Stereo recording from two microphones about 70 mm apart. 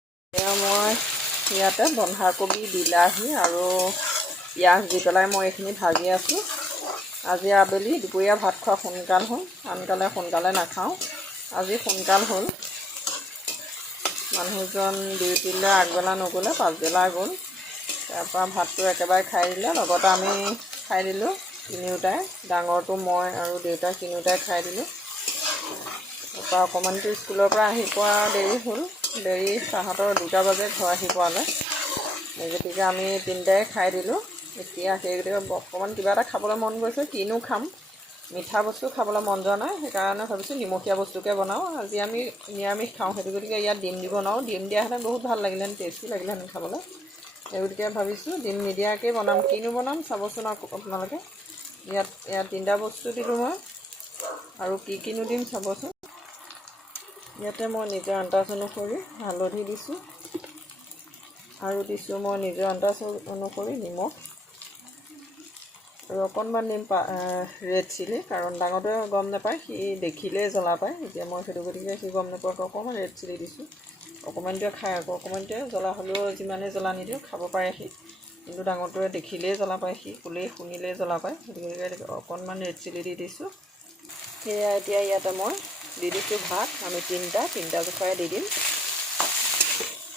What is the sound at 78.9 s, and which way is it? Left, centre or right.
Speech, centre.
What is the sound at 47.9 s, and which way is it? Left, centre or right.
Speech, left.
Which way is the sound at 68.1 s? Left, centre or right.
Left.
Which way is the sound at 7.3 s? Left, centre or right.
Centre.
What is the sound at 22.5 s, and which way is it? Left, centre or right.
Speech, centre.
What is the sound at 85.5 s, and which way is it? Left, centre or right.
Frying, centre.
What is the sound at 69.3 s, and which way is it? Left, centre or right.
Speech, left.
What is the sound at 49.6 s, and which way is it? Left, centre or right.
Speech, centre.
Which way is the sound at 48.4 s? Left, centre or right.
Left.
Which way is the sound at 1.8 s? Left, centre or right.
Centre.